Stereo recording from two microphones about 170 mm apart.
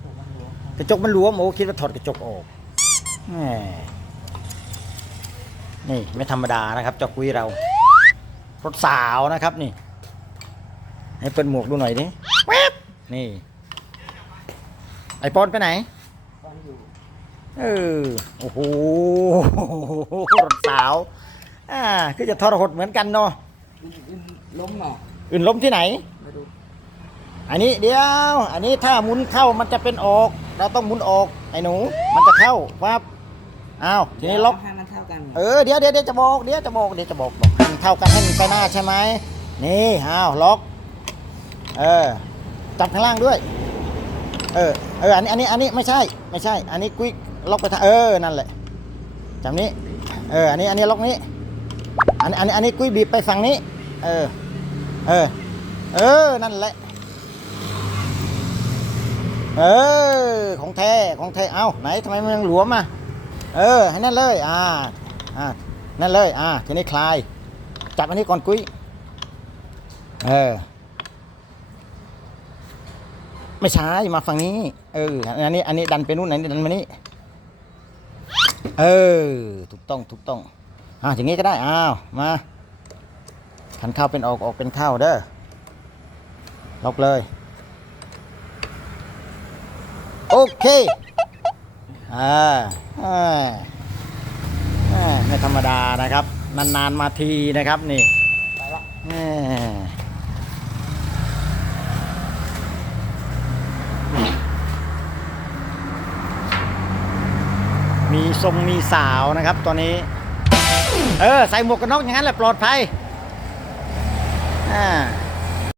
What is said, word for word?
กระจกมันหลวมโอ้คิดว่าถอดกระจกออกนี่ไม่ธรรมดานะครับเจ้ากุ้ยเรารถสาวนะครับนี่ให้เปิดหมวกดูหน่อยดิแว๊บนี่ไอปอนไปไหนเออโอ้โหรถสาวอ่าคือจะทรหดเหมือนกันเนาะล้มเนาะอื่นล้มที่ไหนไม่รู้อันนี้เดี๋ยวอันนี้ถ้าหมุนเข้ามันจะเป็นออกเราต้องหมุนออกไอ้หนูมันจะเข้าปั๊บอ้าวทีนี้ล็อกให้มันเท่ากันเออเดี๋ยวเดี๋ยวจะบอกเดี๋ยวจะบอกเดี๋ยวจะบอกบอกให้มันเท่ากันให้มันไปหน้าใช่ไหมนี่อ้าวล็อกเออจับข้างล่างด้วยเออเอออันนี้อันนี้อันนี้ไม่ใช่ไม่ใช่อันนี้กุ้ยล็อกไปทางเออนั่นแหละจับนี้เอออันนี้อันนี้ล็อกนี้อันอันนี้อันนี้กุ้ยบีบไปฝั่งนี้เออเออเออนั่นแหละเออของแท้ของแท้เอ้าไหนทำไมมันหลวมอ่ะเออให้นั่นเลยอ่าอ่านั่นเลยอ่าทีนี้คลายจับอันนี้ก่อนกุ้ยเออไม่ใช่มาฝั่งนี้เอออันนี้อันนี้ดันไปนู่นอันนี้ดันมานี่เออถูกต้องถูกต้องอ่าอย่างนี้ก็ได้อ้าวมาขันเข้าเป็นออกออกเป็นเข้าเด้อล็อกเลยโอเคอ่าอ่าไม่ธรรมดานะครับนานๆมาทีนะครับนี่ไปละมีทรงมีสาวนะครับตอนนี้เออใส่หมวกกันน็อกอย่างนั้นแหละปลอดภัยอ่า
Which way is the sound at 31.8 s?
Centre (ahead or behind).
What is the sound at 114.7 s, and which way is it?
Speech, centre (ahead or behind).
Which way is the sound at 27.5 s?
10° left (ahead or behind).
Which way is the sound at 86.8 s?
25° left (ahead or behind).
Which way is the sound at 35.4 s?
20° left (ahead or behind).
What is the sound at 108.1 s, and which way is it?
Speech, 5° left (ahead or behind).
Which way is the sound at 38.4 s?
20° left (ahead or behind).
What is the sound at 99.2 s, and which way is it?
Speech, centre (ahead or behind).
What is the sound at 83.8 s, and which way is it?
Speech, 25° left (ahead or behind).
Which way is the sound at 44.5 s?
20° left (ahead or behind).